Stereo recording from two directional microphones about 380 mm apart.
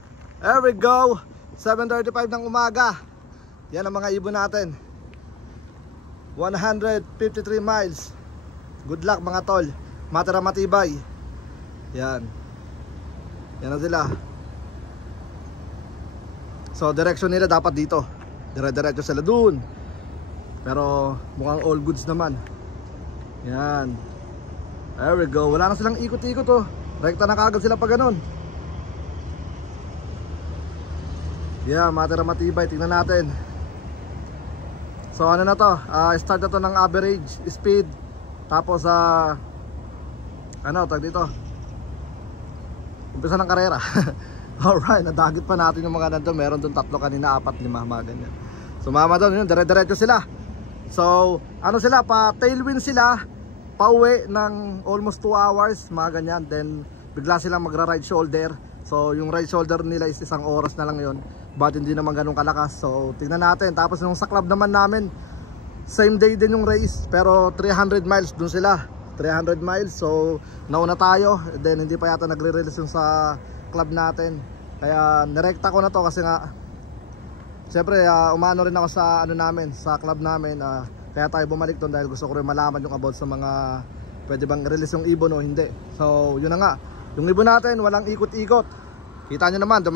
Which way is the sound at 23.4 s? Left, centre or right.
Centre.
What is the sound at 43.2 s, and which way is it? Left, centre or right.
Speech, centre.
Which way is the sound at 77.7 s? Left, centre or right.
Centre.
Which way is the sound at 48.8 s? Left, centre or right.
Centre.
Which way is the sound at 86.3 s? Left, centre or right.
Centre.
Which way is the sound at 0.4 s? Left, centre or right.
Centre.